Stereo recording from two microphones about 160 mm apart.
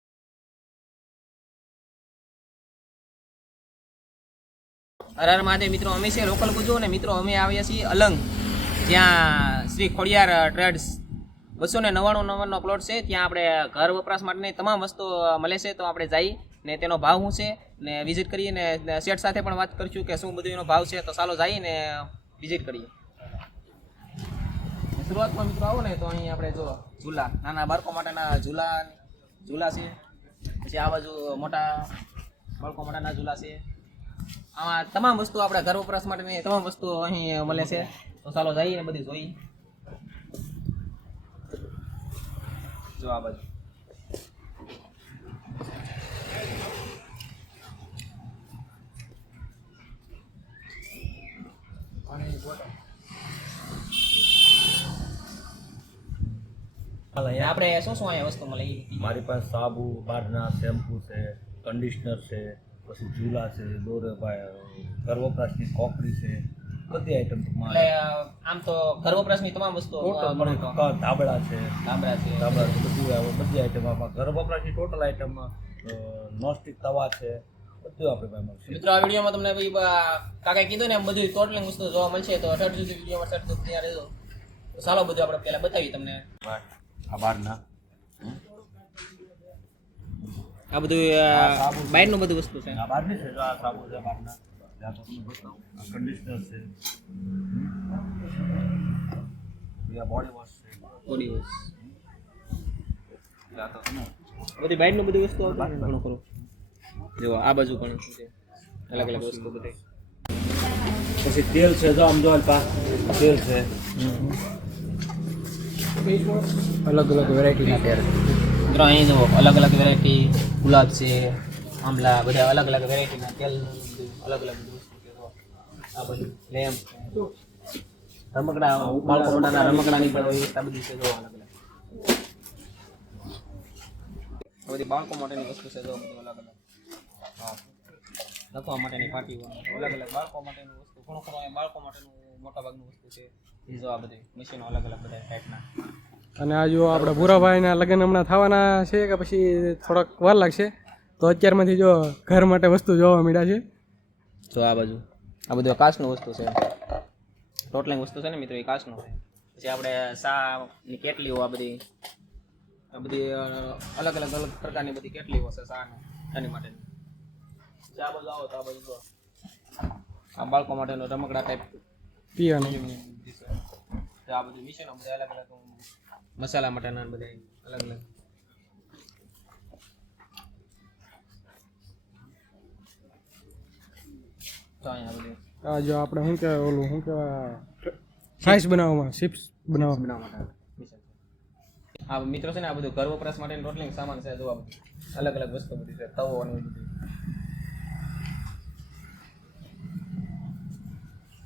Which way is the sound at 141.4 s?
50° right (ahead or behind).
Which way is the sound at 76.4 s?
10° left (ahead or behind).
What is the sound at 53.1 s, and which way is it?
Roar, 60° left (ahead or behind).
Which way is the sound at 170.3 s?
35° right (ahead or behind).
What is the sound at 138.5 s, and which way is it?
Speech, 25° right (ahead or behind).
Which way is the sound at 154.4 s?
60° left (ahead or behind).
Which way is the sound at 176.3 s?
80° right.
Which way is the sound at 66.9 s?
10° left (ahead or behind).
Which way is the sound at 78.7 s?
30° right (ahead or behind).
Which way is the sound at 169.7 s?
60° right (ahead or behind).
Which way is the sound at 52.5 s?
55° left (ahead or behind).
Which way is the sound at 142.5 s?
35° right (ahead or behind).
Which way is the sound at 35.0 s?
15° right (ahead or behind).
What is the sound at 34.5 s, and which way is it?
Speech, 5° left (ahead or behind).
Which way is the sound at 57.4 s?
25° right (ahead or behind).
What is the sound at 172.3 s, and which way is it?
Speech, centre (ahead or behind).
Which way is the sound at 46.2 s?
60° left (ahead or behind).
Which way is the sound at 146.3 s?
5° right (ahead or behind).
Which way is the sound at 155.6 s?
25° left (ahead or behind).